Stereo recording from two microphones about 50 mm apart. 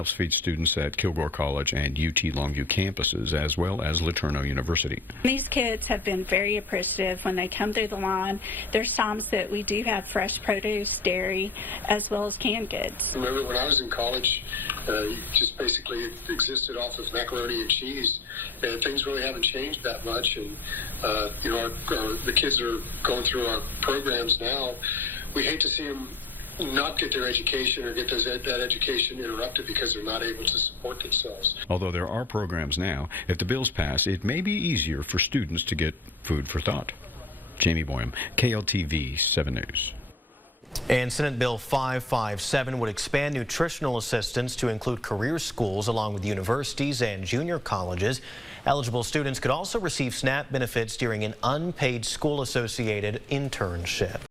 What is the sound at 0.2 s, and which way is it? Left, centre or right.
Speech, right.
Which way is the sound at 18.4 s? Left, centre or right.
Right.